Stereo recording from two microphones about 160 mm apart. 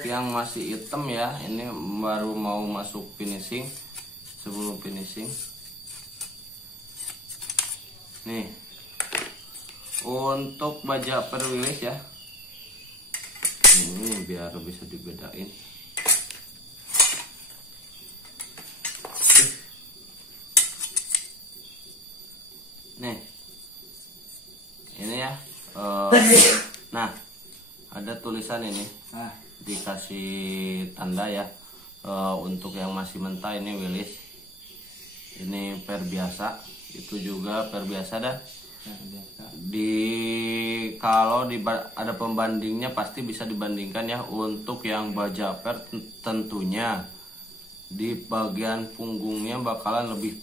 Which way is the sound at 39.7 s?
5° right (ahead or behind).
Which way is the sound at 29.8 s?
10° right (ahead or behind).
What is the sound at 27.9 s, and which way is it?
A man's voice, 10° right (ahead or behind).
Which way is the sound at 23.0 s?
10° right (ahead or behind).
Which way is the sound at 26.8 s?
10° right (ahead or behind).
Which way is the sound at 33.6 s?
5° right (ahead or behind).